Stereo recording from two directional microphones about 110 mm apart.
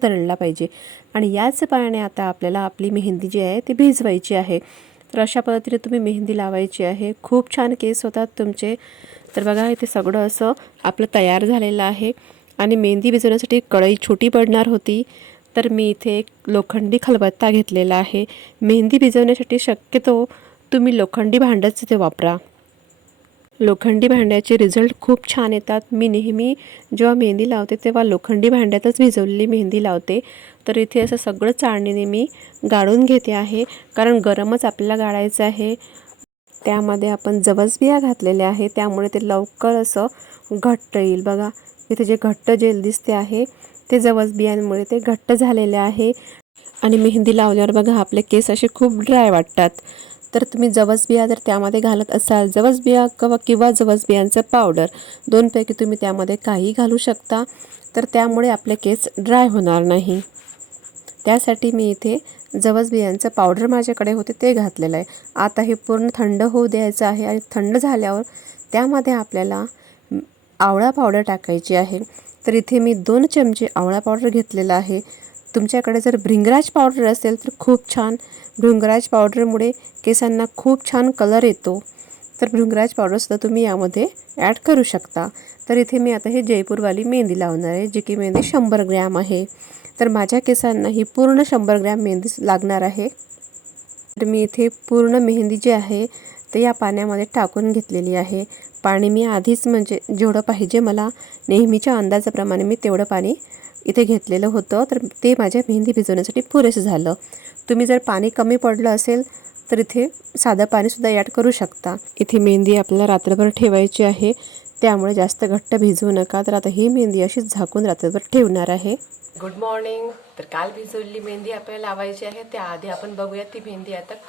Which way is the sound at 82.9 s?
30° right (ahead or behind).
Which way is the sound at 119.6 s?
5° left (ahead or behind).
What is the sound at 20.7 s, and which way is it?
A woman's voice, 10° right (ahead or behind).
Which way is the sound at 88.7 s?
40° right (ahead or behind).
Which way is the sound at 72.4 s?
25° right (ahead or behind).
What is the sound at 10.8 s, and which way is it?
A woman's voice, 60° right (ahead or behind).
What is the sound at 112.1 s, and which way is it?
A woman's voice, 55° right (ahead or behind).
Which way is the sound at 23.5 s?
35° right (ahead or behind).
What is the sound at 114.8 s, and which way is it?
Speech, 35° right (ahead or behind).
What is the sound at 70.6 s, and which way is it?
Speech, 35° right (ahead or behind).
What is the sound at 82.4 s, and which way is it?
Speech, 25° right (ahead or behind).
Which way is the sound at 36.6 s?
50° right (ahead or behind).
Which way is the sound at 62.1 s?
40° right (ahead or behind).